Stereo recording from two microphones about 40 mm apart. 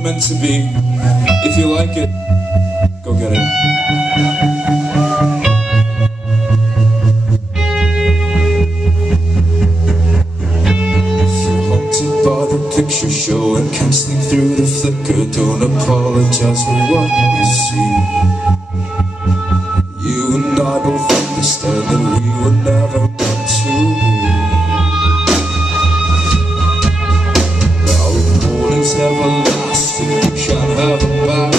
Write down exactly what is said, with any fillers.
Meant to be. If you like it, go get it. If you're haunted by the picture show and can't sleep through the flicker, don't apologize for what we see. You and I both understand that we were never meant to be. Now the mornings never last, and you can't have a bath.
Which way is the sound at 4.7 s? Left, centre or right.
Centre.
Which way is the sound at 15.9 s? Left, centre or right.
Centre.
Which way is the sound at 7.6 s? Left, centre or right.
Centre.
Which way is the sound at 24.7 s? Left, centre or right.
Centre.